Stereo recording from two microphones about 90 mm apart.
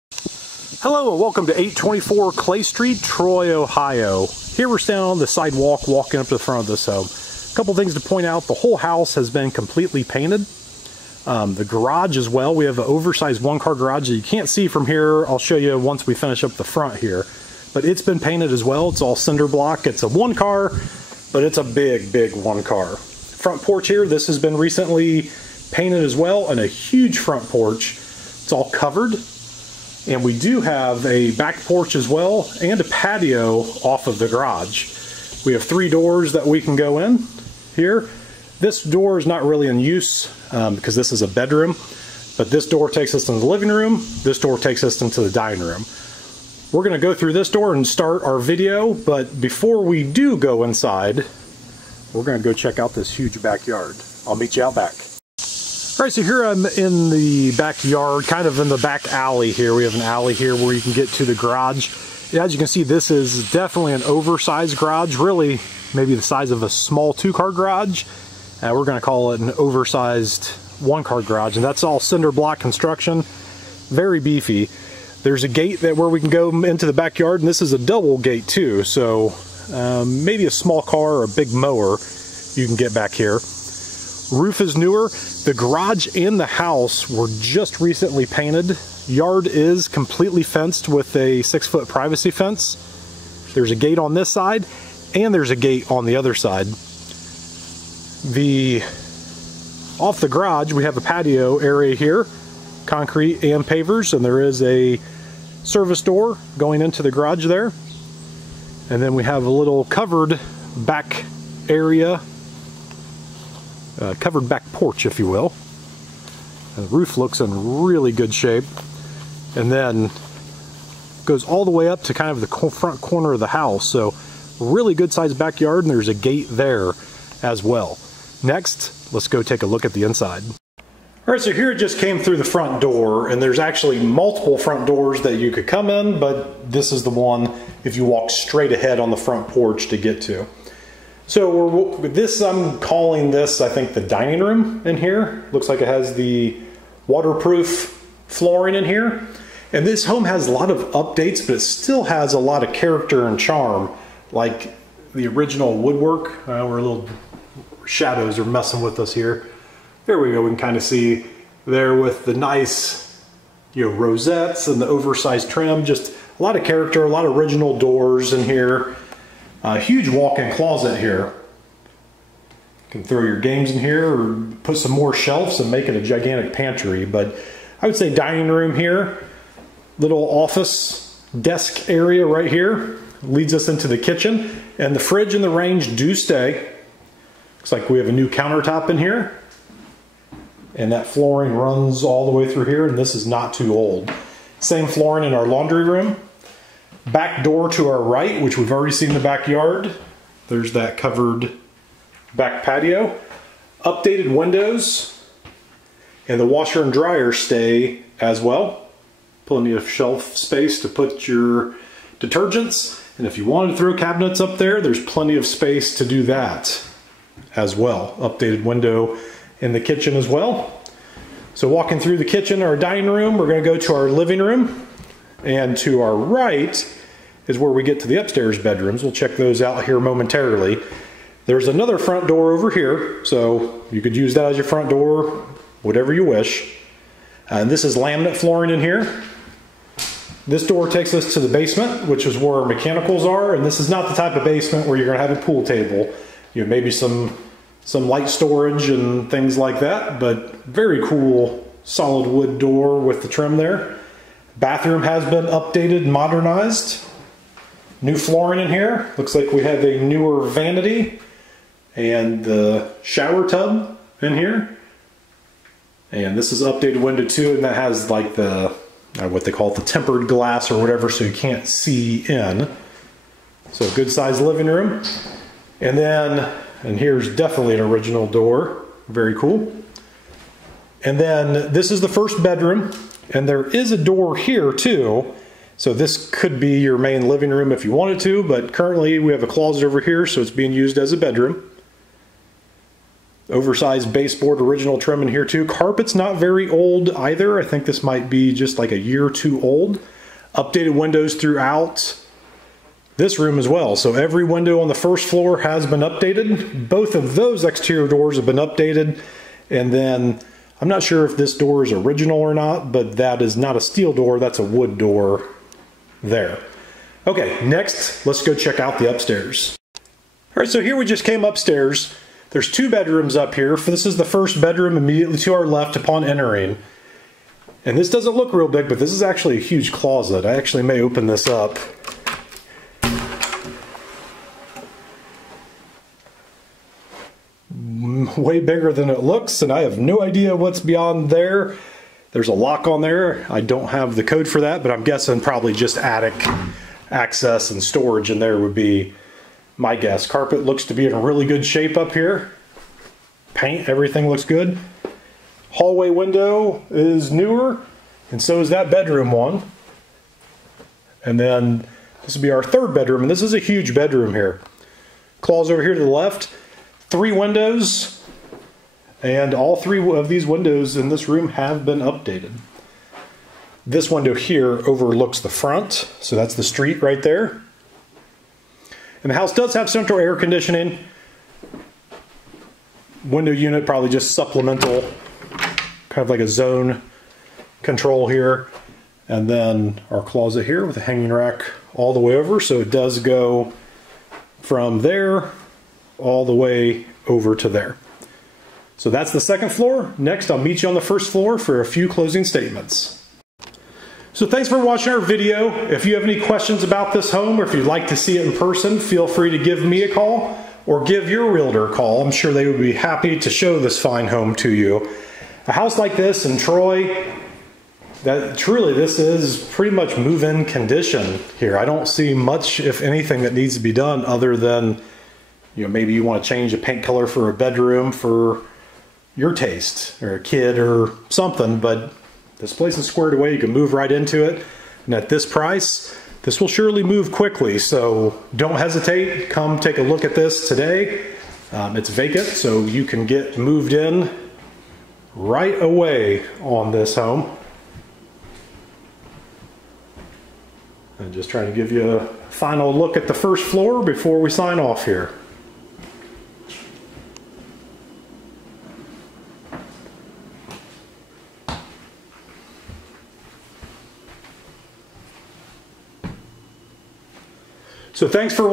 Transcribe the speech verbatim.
Hello and welcome to eight twenty-four Clay Street, Troy, Ohio. Here we're standing on the sidewalk walking up to the front of this home. A couple things to point out: the whole house has been completely painted. Um, the garage as well. We have an oversized one-car garage that you can't see from here. I'll show you once we finish up the front here. But it's been painted as well. It's all cinder block. It's a one car, but it's a big, big one car. Front porch here, this has been recently painted as well, and a huge front porch. It's all covered. And we do have a back porch as well, and a patio off of the garage. We have three doors that we can go in here. This door is not really in use um, because this is a bedroom, but this door takes us into the living room. This door takes us into the dining room. We're going to go through this door and start our video, but before we do go inside, we're going to go check out this huge backyard. I'll meet you out back. All right, so here I'm in the backyard, kind of in the back alley here. We have an alley here where you can get to the garage. As you can see, this is definitely an oversized garage, really maybe the size of a small two-car garage. Uh, we're going to call it an oversized one-car garage, and that's all cinder block construction. Very beefy. There's a gate that where we can go into the backyard, and this is a double gate too, so um, maybe a small car or a big mower you can get back here. Roof is newer. The garage and the house were just recently painted. Yard is completely fenced with a six foot privacy fence. There's a gate on this side, and there's a gate on the other side. The off the garage, we have a patio area here, concrete and pavers, and there is a service door going into the garage there. And then we have a little covered back area, uh, covered back porch, if you will. And the roof looks in really good shape, and then goes all the way up to kind of the front corner of the house. So really good sized backyard, and there's a gate there as well. Next, let's go take a look at the inside. All right, so here it just came through the front door, and there's actually multiple front doors that you could come in, but this is the one if you walk straight ahead on the front porch to get to. So we're, this, I'm calling this, I think, the dining room in here. Looks like it has the waterproof flooring in here. And this home has a lot of updates, but it still has a lot of character and charm, like the original woodwork. Uh, we're a little shadows are messing with us here. There we go. We can kind of see there with the nice, you know, rosettes and the oversized trim. Just a lot of character, a lot of original doors in here. A huge walk-in closet here. You can throw your games in here or put some more shelves and make it a gigantic pantry. But I would say dining room here. Little office desk area right here. Leads us into the kitchen. And the fridge and the range do stay. Looks like we have a new countertop in here. And that flooring runs all the way through here, and this is not too old. Same flooring in our laundry room. Back door to our right, which we've already seen in the backyard. There's that covered back patio. Updated windows. And the washer and dryer stay as well. Plenty of shelf space to put your detergents. And if you wanted to throw cabinets up there, there's plenty of space to do that as well. Updated window in the kitchen as well. So walking through the kitchen or dining room, we're going to go to our living room, and to our right is where we get to the upstairs bedrooms. We'll check those out here momentarily. There's another front door over here, so you could use that as your front door, whatever you wish. Uh, this is laminate flooring in here. This door takes us to the basement, which is where mechanicals are, and this is not the type of basement where you're going to have a pool table. You know, maybe some some light storage and things like that, but very cool solid wood door with the trim there. Bathroom has been updated, modernized. New flooring in here. Looks like we have a newer vanity and the shower tub in here. And this is updated window too, and that has like the uh, what they call it, the tempered glass or whatever, so you can't see in. So good sized living room. And then, and here's definitely an original door. Very cool. And then this is the first bedroom, and there is a door here too. So this could be your main living room if you wanted to, but currently we have a closet over here, so it's being used as a bedroom. Oversized baseboard original trim in here too. Carpet's not very old either. I think this might be just like a year or two old. Updated windows throughout this room as well. So every window on the first floor has been updated. Both of those exterior doors have been updated. And then I'm not sure if this door is original or not, but that is not a steel door, that's a wood door there. Okay, next, let's go check out the upstairs. All right, so here we just came upstairs. There's two bedrooms up here. This is the first bedroom immediately to our left upon entering. And this doesn't look real big, but this is actually a huge closet. I actually may open this up. Way bigger than it looks, and I have no idea what's beyond there. There's a lock on there. I don't have the code for that, but I'm guessing probably just attic access and storage in there would be my guess. Carpet looks to be in really good shape up here. Paint, everything looks good. Hallway window is newer, and so is that bedroom one. And then this will be our third bedroom, and this is a huge bedroom here. Closet over here to the left. Three windows, and all three of these windows in this room have been updated. This window here overlooks the front, so that's the street right there. And the house does have central air conditioning. Window unit, probably just supplemental, kind of like a zone control here. And then our closet here with a hanging rack all the way over, so it does go from there all the way over to there. So that's the second floor. Next, I'll meet you on the first floor for a few closing statements. So thanks for watching our video. If you have any questions about this home, or if you'd like to see it in person, feel free to give me a call or give your realtor a call. I'm sure they would be happy to show this fine home to you. A house like this in Troy, that truly this is pretty much move-in condition here. I don't see much, if anything, that needs to be done other than, you know, maybe you want to change a paint color for a bedroom for your taste or a kid or something, but this place is squared away. You can move right into it, and at this price this will surely move quickly, so don't hesitate. Come take a look at this today. Um, it's vacant, so you can get moved in right away on this home. I'm just trying to give you a final look at the first floor before we sign off here. So thanks for watching.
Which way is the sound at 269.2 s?
5° left (ahead or behind).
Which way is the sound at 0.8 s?
15° left (ahead or behind).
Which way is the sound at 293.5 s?
10° left (ahead or behind).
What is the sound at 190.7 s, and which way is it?
Speech, 15° left (ahead or behind).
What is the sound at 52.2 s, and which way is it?
Speech, 35° left (ahead or behind).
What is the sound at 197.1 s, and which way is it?
Speech, 10° left (ahead or behind).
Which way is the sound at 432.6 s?
20° left (ahead or behind).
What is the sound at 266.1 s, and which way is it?
Speech, 10° left (ahead or behind).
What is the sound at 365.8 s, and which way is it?
Speech, 15° left (ahead or behind).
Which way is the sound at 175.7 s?
30° left (ahead or behind).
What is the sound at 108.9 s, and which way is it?
Speech, 30° left (ahead or behind).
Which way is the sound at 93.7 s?
20° left (ahead or behind).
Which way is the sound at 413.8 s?
5° right (ahead or behind).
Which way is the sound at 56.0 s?
20° left (ahead or behind).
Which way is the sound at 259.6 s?
10° left (ahead or behind).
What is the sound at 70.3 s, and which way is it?
Speech, 20° left (ahead or behind).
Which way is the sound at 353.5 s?
20° left (ahead or behind).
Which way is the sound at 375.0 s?
5° left (ahead or behind).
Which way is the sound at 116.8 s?
25° left (ahead or behind).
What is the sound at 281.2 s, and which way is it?
Speech, 5° left (ahead or behind).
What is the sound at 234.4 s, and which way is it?
Speech, 10° left (ahead or behind).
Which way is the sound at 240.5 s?
15° left (ahead or behind).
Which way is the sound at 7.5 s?
35° left (ahead or behind).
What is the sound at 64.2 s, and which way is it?
Speech, 15° left (ahead or behind).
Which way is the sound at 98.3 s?
15° left (ahead or behind).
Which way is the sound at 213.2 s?
15° left (ahead or behind).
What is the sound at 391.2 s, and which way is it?
Speech, 30° left (ahead or behind).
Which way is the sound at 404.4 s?
10° left (ahead or behind).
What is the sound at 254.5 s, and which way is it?
Speech, 10° left (ahead or behind).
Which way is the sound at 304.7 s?
10° left (ahead or behind).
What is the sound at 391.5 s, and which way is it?
Speech, 5° left (ahead or behind).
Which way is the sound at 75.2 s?
10° left (ahead or behind).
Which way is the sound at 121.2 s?
20° left (ahead or behind).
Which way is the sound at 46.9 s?
20° left (ahead or behind).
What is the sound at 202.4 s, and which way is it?
Speech, 15° left (ahead or behind).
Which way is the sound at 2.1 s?
20° left (ahead or behind).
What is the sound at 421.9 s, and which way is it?
Speech, 10° left (ahead or behind).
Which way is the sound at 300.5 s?
15° left (ahead or behind).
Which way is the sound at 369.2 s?
10° left (ahead or behind).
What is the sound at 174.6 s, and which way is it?
Speech, 15° left (ahead or behind).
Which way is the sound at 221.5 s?
20° left (ahead or behind).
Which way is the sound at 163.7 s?
5° left (ahead or behind).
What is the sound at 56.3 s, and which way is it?
Speech, 5° left (ahead or behind).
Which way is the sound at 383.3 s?
20° left (ahead or behind).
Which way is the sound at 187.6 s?
20° left (ahead or behind).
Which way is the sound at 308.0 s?
5° left (ahead or behind).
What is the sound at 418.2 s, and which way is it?
A man's voice, 15° left (ahead or behind).